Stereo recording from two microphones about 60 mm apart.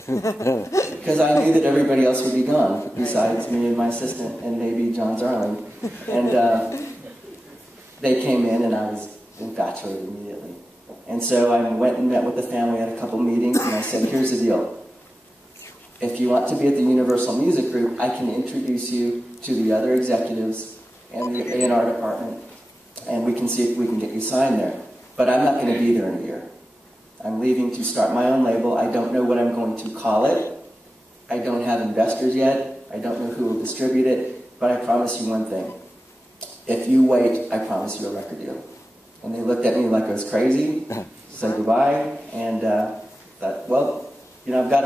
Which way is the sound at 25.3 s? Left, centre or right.
Centre.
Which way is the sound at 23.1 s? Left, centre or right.
Centre.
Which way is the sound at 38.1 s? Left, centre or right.
Centre.